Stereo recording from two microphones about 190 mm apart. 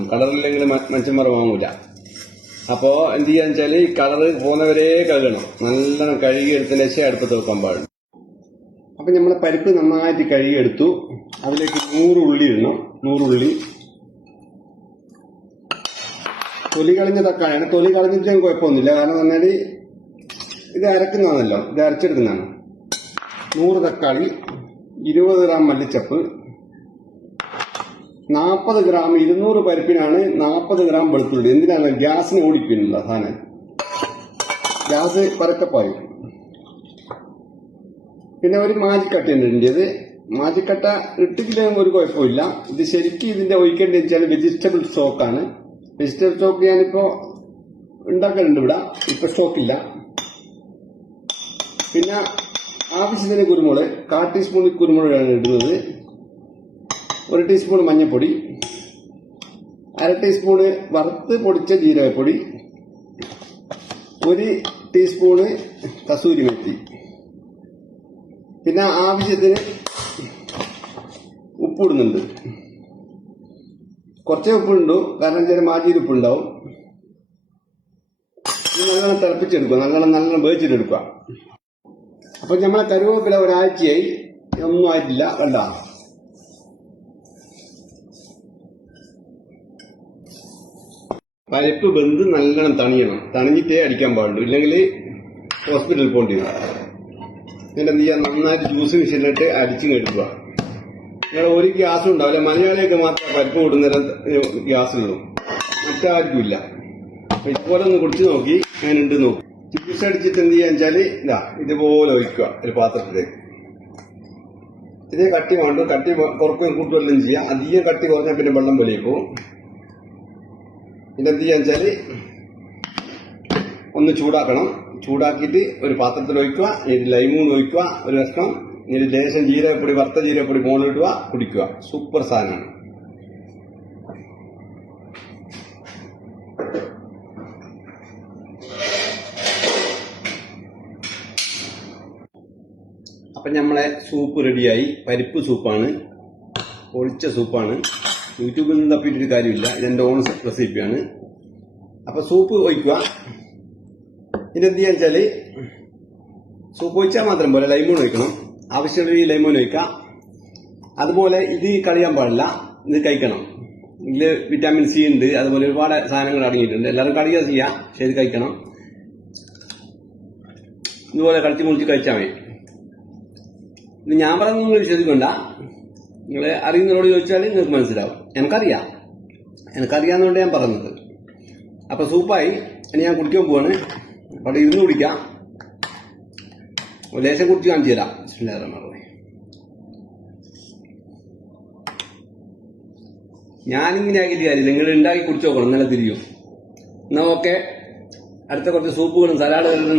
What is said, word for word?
കളറില്ലെങ്കിൽ മനുഷ്യന്മാർ വാങ്ങൂല. അപ്പോൾ എന്ത് ചെയ്യാന്ന് വെച്ചാൽ ഈ കളറ് പോകുന്നവരെ കഴുകണം. നല്ലോണം കഴുകിയെടുത്തതിന് ശേഷം അടുപ്പത്ത് വെക്കാൻ പാടും. അപ്പം നമ്മൾ പരിപ്പ് നന്നായിട്ട് കഴുകിയെടുത്തു. അതിലേക്ക് നൂറ് ഉള്ളി ഇടണം. നൂറുള്ളി തൊലി കളഞ്ഞ തക്കാളിയാണ്. തൊലി കളഞ്ഞിട്ടും കുഴപ്പമൊന്നുമില്ല. കാരണം പറഞ്ഞാൽ ഇത് അരക്കുന്നതാണല്ലോ, ഇത് അരച്ചെടുക്കുന്നതാണ്. നൂറ് തക്കാളി, ഇരുപത് ഗ്രാം മല്ലിച്ചപ്പ്, നാൽപ്പത് ഗ്രാം ഇരുന്നൂറ് പരിപ്പിനാണ് നാൽപ്പത് ഗ്രാം വെളുത്തുള്ളി. എന്തിനാണ്? ഗ്യാസിന് ഓടിപ്പിന്നില്ല സാധനം, ഗ്യാസ് പരക്കപ്പായി. പിന്നെ ഒരു മാജിക്കട്ട ഉണ്ട്. മാജിക്കട്ട ഇട്ടിട്ടില്ലെങ്കിൽ ഒരു കുഴപ്പമില്ല. ഇത് ശരിക്കും ഇതിന്റെ ഒഴിക്കേണ്ടത് വെച്ചാൽ വെജിറ്റബിൾ സ്റ്റോക്കാണ്. വെജിറ്റബിൾ സ്റ്റോക്ക് ഞാനിപ്പോ ഉണ്ടാക്കുന്നുണ്ട് ഇവിടെ, ഇപ്പൊ സ്റ്റോക്കില്ല. പിന്നെ ആവശ്യത്തിന് കുരുമുളക്, കാൽ ടീസ്പൂൺ കുരുമുളകാണ് ഇടുന്നത്. ഒരു ടീസ്പൂൺ മഞ്ഞൾപ്പൊടി, അര ടീസ്പൂണ് വറുത്ത് പൊടിച്ച ജീരകപ്പൊടി, ഒരു ടീസ്പൂണ് കസൂരി മെത്തി, പിന്നെ ആവശ്യത്തിന് ഉപ്പിടുന്നുണ്ട്. കുറച്ചേ ഉപ്പുണ്ടു, കാരണം ചില മാജിയിൽ ഉപ്പുണ്ടാവും. നല്ലോണം തിളപ്പിച്ചെടുക്കുക, നല്ലോണം നല്ലോണം വേവിച്ചിട്ടെടുക്കുക. അപ്പൊ നമ്മളെ കരുവേപ്പില ഒരാഴ്ചയായി, ഒന്നും ആയിട്ടില്ല. അല്ല പരിപ്പ് വെന്ത് നല്ലോണം തണിയണം. തണിഞ്ഞിട്ടേ അടിക്കാൻ പാടുള്ളൂ, ഇല്ലെങ്കിൽ ഹോസ്പിറ്റലിൽ പോകേണ്ടി വരും. എന്നിട്ട് എന്ത് ചെയ്യാം, നന്നായിട്ട് ജ്യൂസ് മിഷീനിലിട്ട് അടിച്ചു കഴിക്കുക. നിങ്ങൾ ഒരു ഗ്യാസും ഉണ്ടാവില്ല. മലയാളിയൊക്കെ മാത്രമേ പരിപ്പ് കൊടുന്നേരം ഗ്യാസുള്ളൂ, മറ്റാർക്കും ഇല്ല. അപ്പൊ ഇതുപോലെ ഒന്ന് കുടിച്ചു നോക്കി, ഞാൻ ഉണ്ട് നോക്കി. ജ്യൂസ് അടിച്ചിട്ട് എന്ത് ചെയ്യാന്ന് വെച്ചാല് ഇതാ ഇതുപോലെ ഒഴിക്കുക ഒരു പാത്രത്തിലേക്ക്. ഇതേ കട്ടി വേണ്ട, കട്ടി കുറക്കുകയും കൂട്ടുവെല്ലാം ചെയ്യാം. അധികം കട്ടി കുറഞ്ഞാൽ പിന്നെ വെള്ളം പോലെ പോകും. പിന്നെ എന്ത് ചെയ്യാന്ന് വെച്ചാല് ഒന്ന് ചൂടാക്കണം. ചൂടാക്കിയിട്ട് ഒരു പാത്രത്തിൽ ഒഴിക്കുക, ഇനി ലൈമൂൺ ഒഴിക്കുക ഒരു കഷ്ണം, ഇനി ലേശം ജീരകപ്പൊടി, വറുത്ത ജീരകപ്പൊടി മുകളിലിടുക, കുടിക്കുക. സൂപ്പർ സാധനമാണ്. അപ്പം നമ്മളെ സൂപ്പ് റെഡിയായി. പരിപ്പ് സൂപ്പാണ്, പൊളിച്ച സൂപ്പാണ്. യൂട്യൂബിൽ നിന്ന് തപ്പിയിട്ടൊരു കാര്യമില്ല, ഇതെന്റെ ഓൺ റെസിപ്പിയാണ്. അപ്പൊ സൂപ്പ് ഒഴിക്കുക. ഇതെന്ത് ചെയ്യാന്ന് വെച്ചാല് സൂപ്പ് ഒഴിച്ചാൽ മാത്രം പോലെ ലൈമോൺ ഒഴിക്കണം. ആവശ്യമുള്ള ഈ ലൈമോൺ ഒഴിക്കാം. അതുപോലെ ഇത് കളയാൻ പാടില്ല, ഇത് കഴിക്കണം. ഇതിൽ വിറ്റാമിൻ സി ഉണ്ട്, അതുപോലെ ഒരുപാട് സാധനങ്ങൾ അടങ്ങിയിട്ടുണ്ട്. എല്ലാവരും കളിക്കുക ചെയ്യാം, പക്ഷെ ഇത് കഴിക്കണം. ഇതുപോലെ കളിച്ച് മുളിച്ച് കഴിച്ചാൽ മതി. ഇത് ഞാൻ പറയുന്നത് നിങ്ങൾ വിശ്വസിക്കണ്ട, നിങ്ങൾ അറിയുന്നവരോട് ചോദിച്ചാൽ നിങ്ങൾക്ക് മനസ്സിലാവും. എനിക്കറിയാം, എനിക്കറിയാവുന്നതുകൊണ്ട് ഞാൻ പറഞ്ഞത്. അപ്പൊ സൂപ്പായി. ഇനി ഞാൻ കുടിക്കാൻ പോവാണ്. അവിടെ ഇരുന്ന് കുടിക്കാം. ലേശം കുടിച്ച് കാണിച്ചു തരാം. ഞാനിങ്ങനെ ആക്കിയിട്ട് കാര്യം, നിങ്ങൾ ഉണ്ടാക്കി കുടിച്ചു നോക്കണം, നല്ല തിരിയും. എന്നാ ഓക്കെ, അടുത്ത കുറച്ച് സൂപ്പുകളും സലാഡുകളും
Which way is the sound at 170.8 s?
10° left (ahead or behind).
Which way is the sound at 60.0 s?
15° left (ahead or behind).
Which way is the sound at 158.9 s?
10° left (ahead or behind).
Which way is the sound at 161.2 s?
10° left (ahead or behind).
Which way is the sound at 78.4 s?
Centre (ahead or behind).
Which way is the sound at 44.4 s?
20° left (ahead or behind).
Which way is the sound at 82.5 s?
25° left (ahead or behind).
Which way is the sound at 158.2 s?
10° left (ahead or behind).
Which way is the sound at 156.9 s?
10° left (ahead or behind).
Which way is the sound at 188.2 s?
10° left (ahead or behind).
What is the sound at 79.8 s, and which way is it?
A man's voice, 20° left (ahead or behind).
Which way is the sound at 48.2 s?
15° left (ahead or behind).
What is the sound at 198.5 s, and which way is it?
A man's voice, 15° left (ahead or behind).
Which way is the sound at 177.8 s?
10° left (ahead or behind).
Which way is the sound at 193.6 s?
10° left (ahead or behind).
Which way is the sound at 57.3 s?
15° left (ahead or behind).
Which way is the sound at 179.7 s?
10° left (ahead or behind).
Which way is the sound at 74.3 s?
15° left (ahead or behind).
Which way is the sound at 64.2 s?
20° left (ahead or behind).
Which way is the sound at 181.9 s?
10° left (ahead or behind).